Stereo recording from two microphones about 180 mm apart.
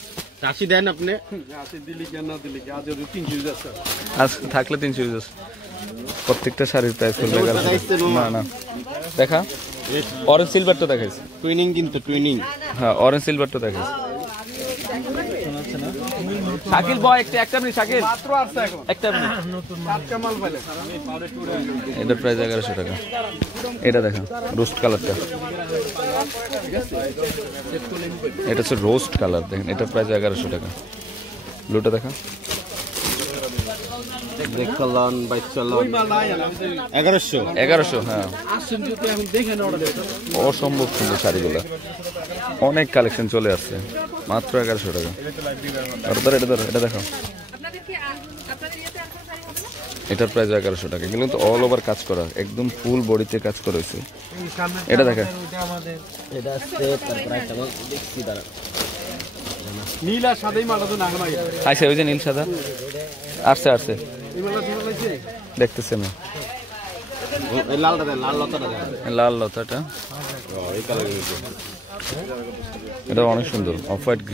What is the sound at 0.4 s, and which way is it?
Speech, 70° right (ahead or behind).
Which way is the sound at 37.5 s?
5° right (ahead or behind).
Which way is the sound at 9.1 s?
20° left (ahead or behind).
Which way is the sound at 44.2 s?
Centre (ahead or behind).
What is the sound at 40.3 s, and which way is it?
Speech, 15° left (ahead or behind).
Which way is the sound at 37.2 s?
50° right (ahead or behind).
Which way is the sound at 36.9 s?
40° right (ahead or behind).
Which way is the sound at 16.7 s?
20° left (ahead or behind).